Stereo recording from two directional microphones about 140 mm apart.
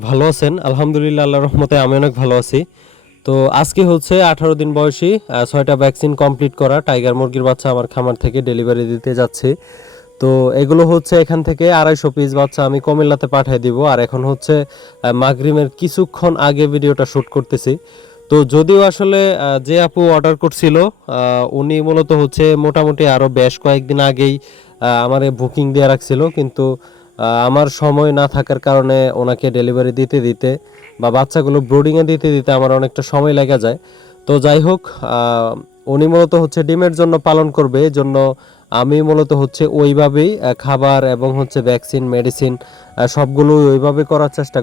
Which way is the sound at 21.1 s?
55° left (ahead or behind).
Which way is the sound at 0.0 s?
55° left (ahead or behind).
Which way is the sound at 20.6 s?
75° left (ahead or behind).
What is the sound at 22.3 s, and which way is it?
Speech, 55° left (ahead or behind).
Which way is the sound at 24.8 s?
35° left (ahead or behind).